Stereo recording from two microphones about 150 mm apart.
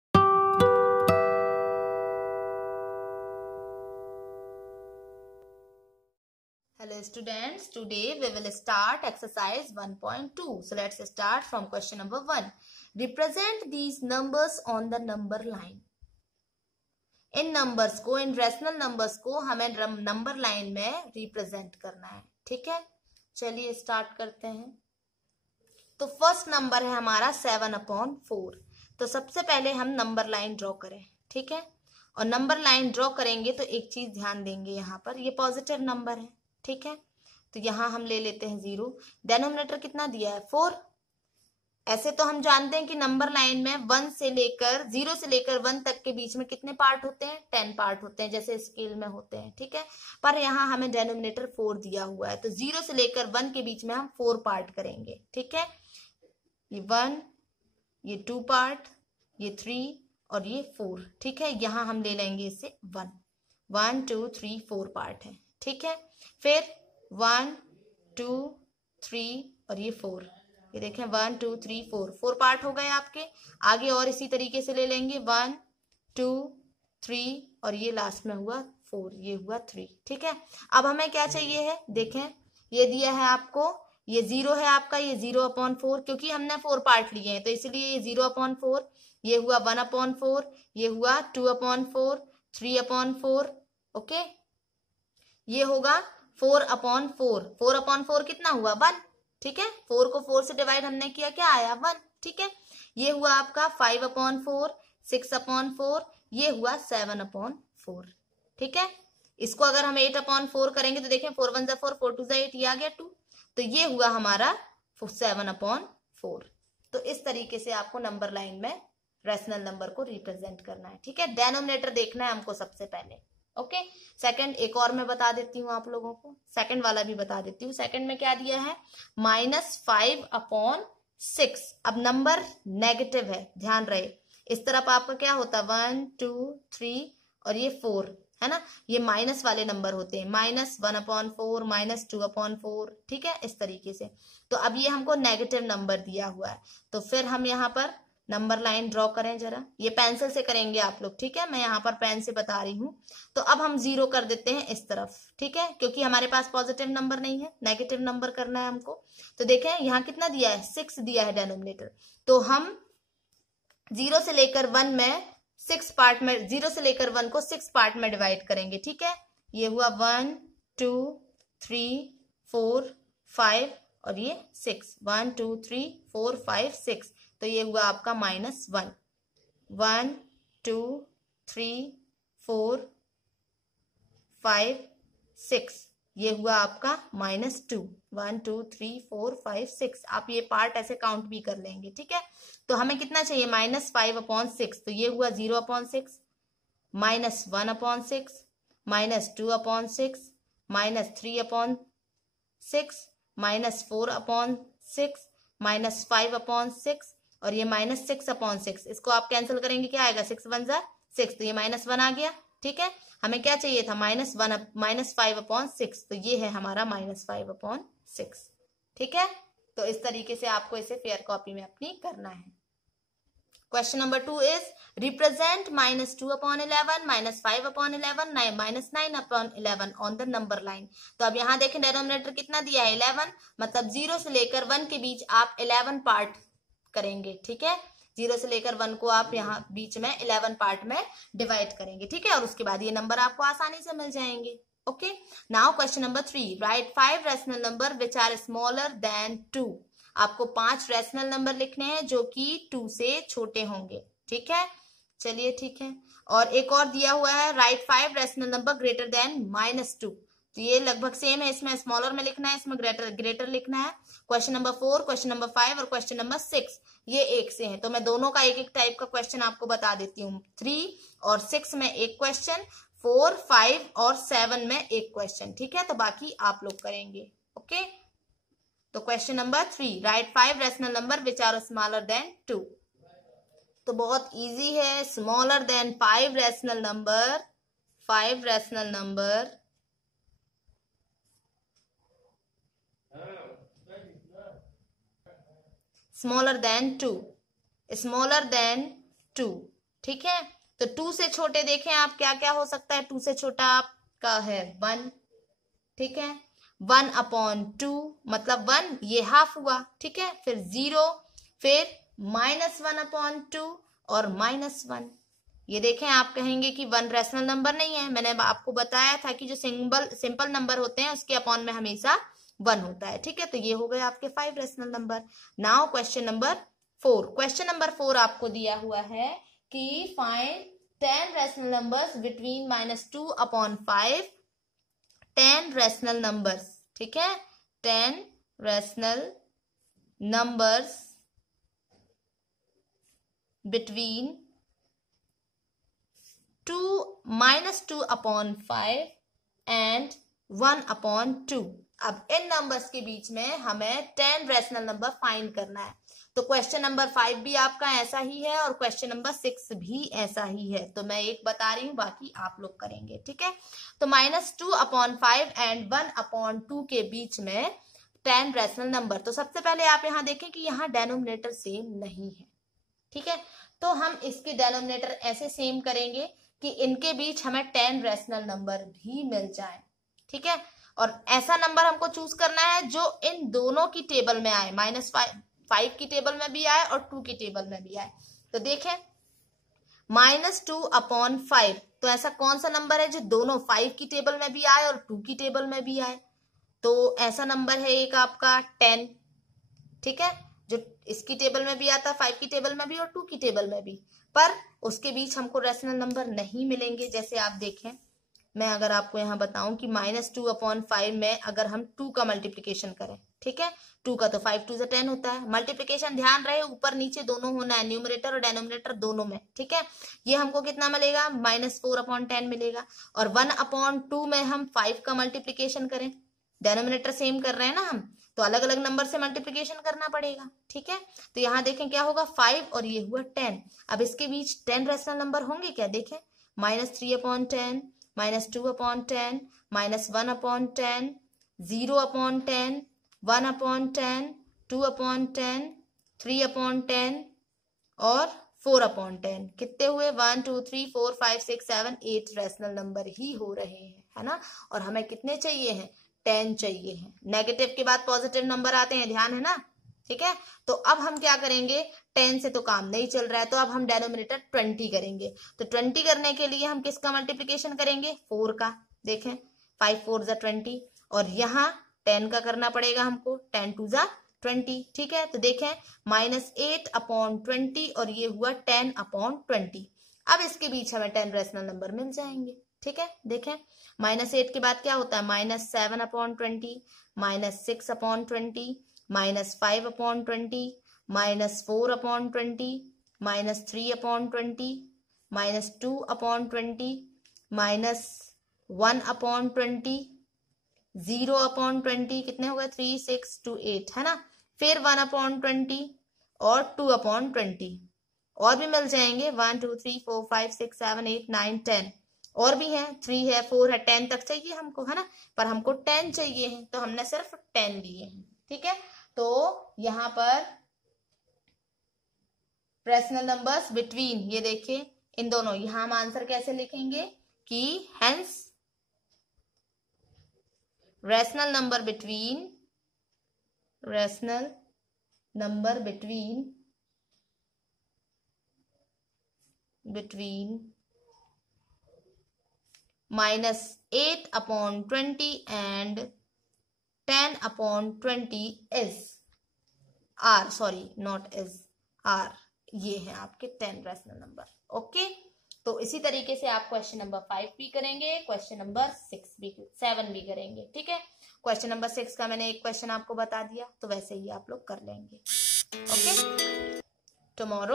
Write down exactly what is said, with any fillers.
Hello students, today we will start exercise one point two. So let's start from question number one. Represent these numbers on the number line. In numbers को, इन rational numbers को हमें number line में represent करना है. ठीक है, चलिए start करते हैं. तो first number है हमारा seven upon four. तो सबसे पहले हम number line draw करें. ठीक है, और number line draw करेंगे तो एक चीज ध्यान देंगे, यहाँ पर ये positive number है. ठीक है, तो यहां हम ले लेते हैं जीरो. डेनोमिनेटर कितना दिया है? फोर. ऐसे तो हम जानते हैं कि नंबर लाइन में वन से लेकर जीरो से लेकर वन तक के बीच में कितने पार्ट होते हैं? टेन पार्ट होते हैं, जैसे स्केल में होते हैं. ठीक है, पर यहाँ हमें डेनोमिनेटर फोर दिया हुआ है, तो जीरो से लेकर वन के बीच में हम फोर पार्ट करेंगे. ठीक है, ये वन, ये टू पार्ट, ये थ्री और ये फोर. ठीक है, यहाँ हम ले लेंगे इसे one. One two three four part है. ठीक है, फिर वन टू थ्री और ये फोर. ये देखें one two three four, four part हो गए आपके. आगे और इसी तरीके से ले लेंगे वन टू थ्री और ये लास्ट में हुआ फोर, ये हुआ थ्री. ठीक है, अब हमें क्या चाहिए है? देखें ये दिया है आपको, ये जीरो है आपका, ये जीरो अपॉन फोर, क्योंकि हमने फोर पार्ट लिए हैं तो इसलिए ये जीरो अपॉन फोर, ये हुआ वन अपॉन फोर, ये हुआ two upon four, three upon four. Okay, ये होगा four upon four. Four upon four कितना हुआ? वन. ठीक है, फोर को फोर से डिवाइड हमने किया, क्या आया? वन. ठीक है, ये हुआ आपका five upon four, six upon four, ये हुआ सेवन अपॉन फोर. ठीक है, इसको अगर हम एट अपॉन फोर करेंगे तो देखें फोर वन जा फोर, फोर टू जा एट, ये आ गया टू. तो ये हुआ हमारा सेवन अपॉन फोर. तो इस तरीके से आपको नंबर लाइन में रैशनल नंबर को रिप्रेजेंट करना है. ठीक है, डेनोमिनेटर देखना है हमको सबसे पहले. Okay okay? सेकंड एक और मैं बता देती हूँ आप लोगों को, सेकंड वाला भी बता देती हूँ. सेकंड में क्या दिया है? Minus five upon six. अब नंबर नेगेटिव है, ध्यान रहे. इस तरफ आपका क्या होता है? वन टू थ्री और ये फोर है ना, ये माइनस वाले नंबर होते हैं. Minus one upon four, minus two upon four. ठीक है, इस तरीके से. तो अब ये हमको नेगेटिव नंबर दिया हुआ है, तो फिर हम यहाँ पर नंबर लाइन ड्रॉ करें जरा. ये पेंसिल से करेंगे आप लोग. ठीक है, मैं यहाँ पर पेन से बता रही हूँ. तो अब हम जीरो कर देते हैं इस तरफ. ठीक है, क्योंकि हमारे पास पॉजिटिव नंबर नहीं है, नेगेटिव नंबर करना है हमको. तो देखें यहाँ कितना दिया है? सिक्स दिया है डेनोमिनेटर. तो हम जीरो से लेकर वन में सिक्स पार्ट में, जीरो से लेकर वन को सिक्स पार्ट में डिवाइड करेंगे. ठीक है, ये हुआ one two three four five और ये six. One two three four five six. तो ये हुआ आपका minus one. One two three four five six, ये हुआ आपका minus two. One two three four five six. आप ये पार्ट ऐसे काउंट भी कर लेंगे. ठीक है, तो हमें कितना चाहिए? Minus five upon six. तो ये हुआ zero upon six, minus one upon six, minus two upon six, minus three upon six, minus four upon six, minus five upon six और ये माइनस सिक्स अपॉन सिक्स. इसको आप cancel करेंगे, क्या आएगा? सिक्स वन जा सिक्स, तो ये माइनस वन आ गया. ठीक है, हमें क्या चाहिए था? Minus one minus five upon six. तो ये है हमारा माइनस फाइव अपॉन सिक्स. ठीक है, तो इस तरीके से आपको इसे फेयर कॉपी में अपनी करना है. Question number two is represent minus two upon eleven, minus five upon eleven, minus nine upon eleven on the number line. तो अब यहाँ देखें डेनोमिनेटर कितना दिया है? इलेवन. मतलब जीरो से लेकर वन के बीच आप इलेवन पार्ट करेंगे. ठीक है, जीरो से लेकर वन को आप यहाँ बीच में इलेवन पार्ट में डिवाइड करेंगे. ठीक है, और उसके बाद ये नंबर आपको आसानी से मिल जाएंगे. Okay, now question number three, right five rational number which are smaller than to. आपको पांच रैशनल नंबर लिखने हैं जो कि टू से छोटे होंगे. ठीक है, चलिए ठीक है. और एक और दिया हुआ है right five rational number greater than minus two. तो ये लगभग सेम है, इसमें स्मॉलर में लिखना है, इसमें ग्रेटर ग्रेटर लिखना है. Question number four, question number five और क्वेश्चन नंबर सिक्स ये एक से हैं. तो मैं दोनों का एक एक टाइप का क्वेश्चन आपको बता देती हूँ. थ्री और सिक्स में एक क्वेश्चन, फोर फाइव और सेवन में एक क्वेश्चन. ठीक है, तो बाकी आप लोग करेंगे. ओके, तो question number three, right five rational number which are smaller than to. तो बहुत इजी है. Smaller than five rational number, five rational number smaller than to, smaller than to, ठीक है। तो टू से छोटे देखें आप क्या क्या हो सकता है, टू से छोटा आपका है वन, ठीक है। वन अपॉन टू मतलब वन, ये हाफ हुआ, ठीक है। फिर जीरो, फिर माइनस वन अपॉन टू और माइनस वन। ये देखें आप कहेंगे कि वन रैशनल नंबर नहीं है, मैंने आपको बताया था कि जो सिंबल सिंपल नंबर होते हैं उसके अपॉन में हमेशा वन होता है, ठीक है। तो ये हो गए आपके five rational number. Now question number four, question number four आपको दिया हुआ है कि find ten rational numbers between minus two upon five, ten rational numbers, ठीक है, ten rational numbers between two minus two upon five and one upon two. अब इन numbers के बीच में हमें टेन रैशनल नंबर फाइंड करना है। तो क्वेश्चन नंबर फाइव भी आपका ऐसा ही है और क्वेश्चन नंबर सिक्स भी ऐसा ही है। तो मैं एक बता रही हूँ, बाकी आप लोग करेंगे, ठीक है। तो minus two upon five and one upon two के बीच में टेन रैशनल नंबर। तो सबसे पहले आप यहाँ देखें कि यहाँ डेनोमिनेटर सेम नहीं है, ठीक है। तो हम इसके डेनोमिनेटर ऐसे सेम करेंगे कि इनके बीच हमें टेन रैशनल नंबर भी मिल जाए, ठीक है। और ऐसा नंबर हमको चूज करना है जो इन दोनों की टेबल में आए, माइनस फाइव फाइव की टेबल में भी आए और टू की टेबल में भी आए। तो देखें माइनस टू अपॉन फाइव, तो ऐसा कौन सा नंबर है जो दोनों फाइव की टेबल में भी आए और टू की टेबल में भी आए। तो ऐसा नंबर है एक आपका टेन, ठीक है, जो इसकी टेबल में भी आता है, फाइव की टेबल में भी और टू की टेबल में भी, पर उसके बीच हमको रैशनल नंबर नहीं मिलेंगे। जैसे आप देखें, मैं अगर आपको यहाँ बताऊं कि माइनस टू अपॉन फाइव में अगर हम टू का मल्टीप्लीकेशन करें, ठीक है, टू का तो फाइव टू से टेन होता है। मल्टीप्लीकेशन ध्यान रहे ऊपर नीचे दोनों होना है, न्यूमरेटर और डेनोमिनेटर दोनों में, ठीक है। ये हमको कितना मिलेगा, माइनस फोर अपॉन टेन मिलेगा। और वन अपॉन टू में हम फाइव का मल्टीप्लीकेशन करें, डेनोमिनेटर सेम कर रहे हैं ना हम, तो अलग अलग नंबर से मल्टीप्लीकेशन करना पड़ेगा, ठीक है। तो यहाँ देखें क्या होगा, फाइव और ये हुआ टेन। अब इसके बीच टेन रैशनल नंबर होंगे क्या, देखें minus three upon ten, minus two upon ten, minus one upon ten, zero upon ten, one upon ten, two upon ten, three upon ten और फोर अपॉन टेन। कितने हुए, one two three four five six seven eight rational number ही हो रहे हैं, है ना। और हमें कितने चाहिए हैं, टेन चाहिए हैं। नेगेटिव के बाद पॉजिटिव नंबर आते हैं, ध्यान है ना, ठीक है। तो अब हम क्या करेंगे, टेन से तो काम नहीं चल रहा है, तो अब हम डेनोमिनेटर ट्वेंटी करेंगे। तो ट्वेंटी करने के लिए हम किसका मल्टीप्लीकेशन करेंगे, फोर का। देखें फाइव फोर जा ट्वेंटी और यहाँ टेन का करना पड़ेगा हमको, टेन टू जा ट्वेंटी, ठीक है। तो देखें माइनस एट अपॉन ट्वेंटी और ये हुआ टेन अपॉन ट्वेंटी। अब इसके बीच हमें टेन रैशनल नंबर मिल जाएंगे, ठीक है। देखें माइनस एट के बाद क्या होता है, minus seven upon twenty, minus six upon twenty, minus five upon twenty, minus four upon twenty, minus three upon twenty, minus two upon twenty, minus one upon twenty, zero upon twenty, कितने हो गए, three six to eight, है ना। फिर one upon twenty और two upon twenty, और भी मिल जाएंगे, one two three four five six seven eight nine ten, और भी है, थ्री है, फोर है, टेन तक चाहिए हमको, है ना, पर हमको टेन चाहिए है तो हमने सिर्फ टेन लिए हैं, ठीक है। तो यहाँ पर रैशनल नंबर्स बिटवीन, ये देखिए इन दोनों, यहां हम आंसर कैसे लिखेंगे कि hence rational number between rational number between between minus eight upon twenty and ten upon twenty is are, sorry not is, are, ये है आपके टेन रैशनल नंबर, ओके। तो इसी तरीके से आप क्वेश्चन नंबर फाइव भी करेंगे, क्वेश्चन नंबर सिक्स भी, सेवन भी करेंगे, ठीक है। क्वेश्चन नंबर सिक्स का मैंने एक क्वेश्चन आपको बता दिया, तो वैसे ही आप लोग कर लेंगे, ओके। टुमारो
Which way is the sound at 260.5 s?
15° left (ahead or behind).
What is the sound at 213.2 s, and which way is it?
A woman's voice, 15° left (ahead or behind).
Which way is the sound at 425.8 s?
10° left (ahead or behind).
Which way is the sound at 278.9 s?
15° left (ahead or behind).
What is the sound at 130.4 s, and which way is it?
Speech, 45° left (ahead or behind).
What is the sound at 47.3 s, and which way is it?
A woman's voice, 20° left (ahead or behind).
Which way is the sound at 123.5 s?
35° left (ahead or behind).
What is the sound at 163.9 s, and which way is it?
A woman's voice, 15° left (ahead or behind).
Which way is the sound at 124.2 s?
20° left (ahead or behind).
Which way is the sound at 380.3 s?
5° right (ahead or behind).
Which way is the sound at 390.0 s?
15° left (ahead or behind).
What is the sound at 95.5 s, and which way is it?
A woman's voice, 10° left (ahead or behind).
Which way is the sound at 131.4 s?
25° left (ahead or behind).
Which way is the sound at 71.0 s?
5° left (ahead or behind).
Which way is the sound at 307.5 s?
Centre (ahead or behind).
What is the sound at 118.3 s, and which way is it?
Speech, 15° left (ahead or behind).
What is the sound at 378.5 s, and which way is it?
A woman's voice, 15° right (ahead or behind).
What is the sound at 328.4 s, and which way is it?
A woman's voice, 40° left (ahead or behind).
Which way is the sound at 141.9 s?
20° left (ahead or behind).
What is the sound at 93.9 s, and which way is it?
Speech, 25° left (ahead or behind).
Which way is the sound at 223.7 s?
25° left (ahead or behind).